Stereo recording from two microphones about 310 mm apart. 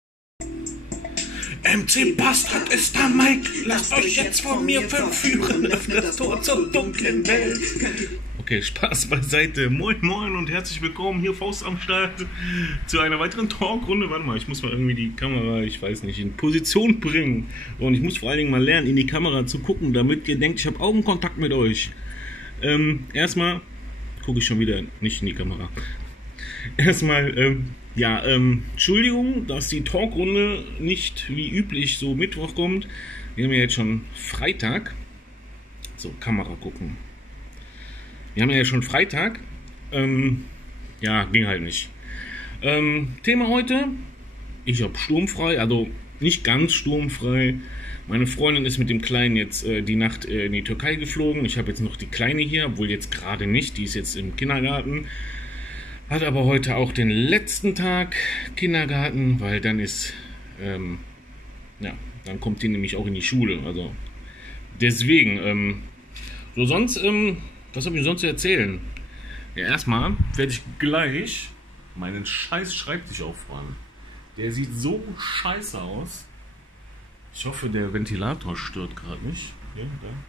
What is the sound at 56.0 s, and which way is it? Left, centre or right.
Speech, centre.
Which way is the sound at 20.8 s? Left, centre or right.
Left.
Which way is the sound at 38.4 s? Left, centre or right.
Centre.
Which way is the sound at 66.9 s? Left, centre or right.
Centre.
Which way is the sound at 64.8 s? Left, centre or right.
Centre.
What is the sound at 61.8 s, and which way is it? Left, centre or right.
Speech, centre.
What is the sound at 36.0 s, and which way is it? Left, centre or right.
Speech, centre.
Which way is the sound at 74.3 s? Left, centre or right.
Centre.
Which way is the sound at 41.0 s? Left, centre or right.
Centre.